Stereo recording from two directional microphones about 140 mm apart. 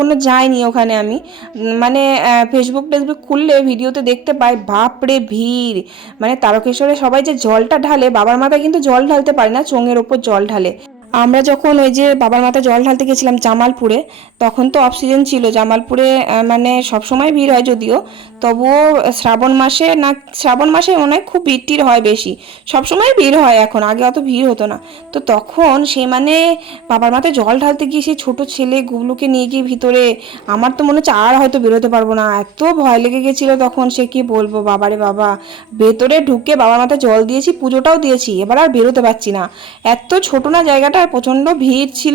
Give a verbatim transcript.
কোনো যাইনি ওখানে আমি, মানে ফেসবুক টেসবুক খুললে ভিডিওতে দেখতে পাই বাপরে ভিড়, মানে তারকেশ্বরে সবাই যে জলটা ঢালে, বাবার মাথায় কিন্তু জল ঢালতে পারে না, চোঙের ওপর জল ঢালে। আমরা যখন ওই যে বাবার মাথায় জল ঢালতে গেছিলাম জামালপুরে, তখন তো অফ সিজন ছিল জামালপুরে, মানে সবসময় ভিড় হয় যদিও, তবুও শ্রাবণ মাসে না শ্রাবণ মাসে মনে হয় খুব ভিড় টির হয় বেশি, সবসময় ভিড় হয় এখন, আগে অত ভিড় হতো না। তো তখন সে মানে বাবার মাথায় জল ঢালতে গিয়ে সেই ছোটো ছেলে গুবলুকে নিয়ে গিয়ে ভিতরে, আমার তো মনে হচ্ছে আর হয়তো বেরোতে পারবো না, এত ভয় লেগে গেছিলো তখন, সে কি বলবো, বাবারে বাবা, ভেতরে ঢুকে বাবার মাথায় জল দিয়েছি, পুজোটাও দিয়েছি, এবার আর বেরোতে পারছি না, এত ছোটো না জায়গাটা, প্রচণ্ড ভিড় ছিল।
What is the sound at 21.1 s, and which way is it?
A woman's voice, 40° right (ahead or behind).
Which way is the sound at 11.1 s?
65° right (ahead or behind).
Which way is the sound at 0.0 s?
25° right (ahead or behind).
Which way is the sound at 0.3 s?
35° right (ahead or behind).